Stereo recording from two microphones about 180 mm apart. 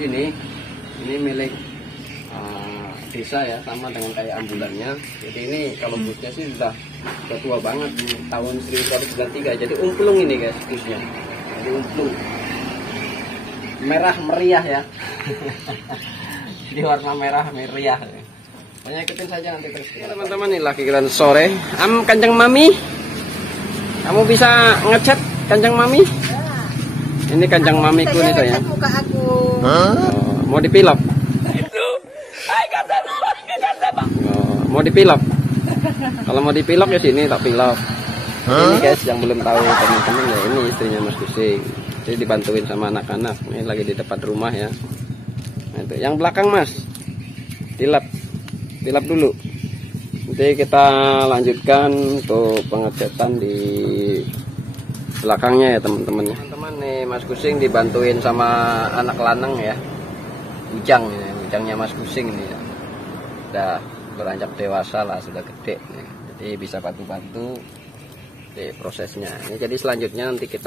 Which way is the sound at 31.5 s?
Centre (ahead or behind).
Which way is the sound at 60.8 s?
Centre (ahead or behind).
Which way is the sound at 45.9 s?
5° left (ahead or behind).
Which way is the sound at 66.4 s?
Centre (ahead or behind).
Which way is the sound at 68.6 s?
5° right (ahead or behind).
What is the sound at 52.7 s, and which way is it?
Speech, 25° right (ahead or behind).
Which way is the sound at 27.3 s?
5° left (ahead or behind).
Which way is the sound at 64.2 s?
Centre (ahead or behind).